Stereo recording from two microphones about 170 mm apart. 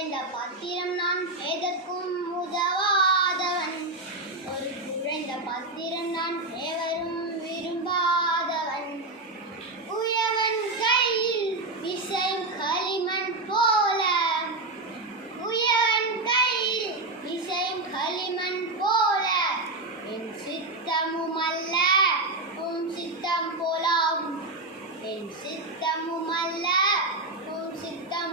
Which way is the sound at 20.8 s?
25° left (ahead or behind).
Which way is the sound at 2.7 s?
30° left (ahead or behind).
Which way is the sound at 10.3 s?
25° left (ahead or behind).